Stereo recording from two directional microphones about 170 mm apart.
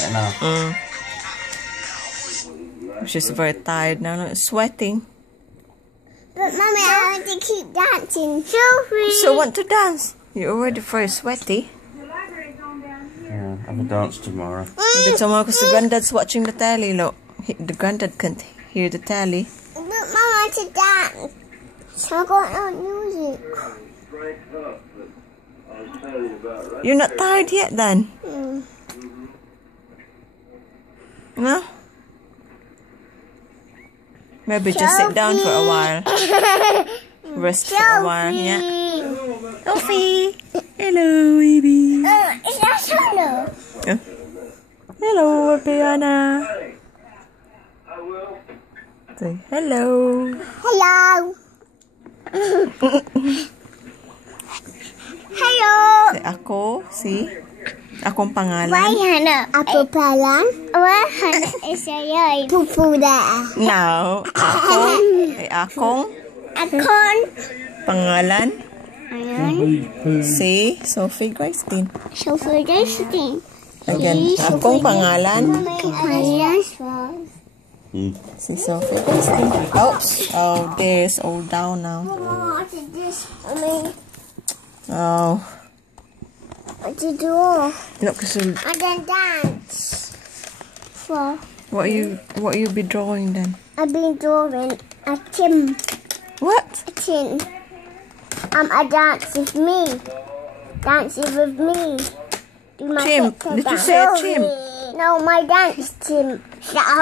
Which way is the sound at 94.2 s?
25° right (ahead or behind).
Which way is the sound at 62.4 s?
45° right (ahead or behind).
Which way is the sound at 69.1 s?
5° left (ahead or behind).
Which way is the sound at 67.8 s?
30° right (ahead or behind).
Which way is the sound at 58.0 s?
25° right (ahead or behind).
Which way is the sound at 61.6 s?
10° left (ahead or behind).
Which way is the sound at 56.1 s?
20° right (ahead or behind).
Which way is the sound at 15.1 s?
25° right (ahead or behind).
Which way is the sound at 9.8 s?
20° right (ahead or behind).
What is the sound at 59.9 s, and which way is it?
Speech, 30° right (ahead or behind).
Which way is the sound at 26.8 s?
30° right (ahead or behind).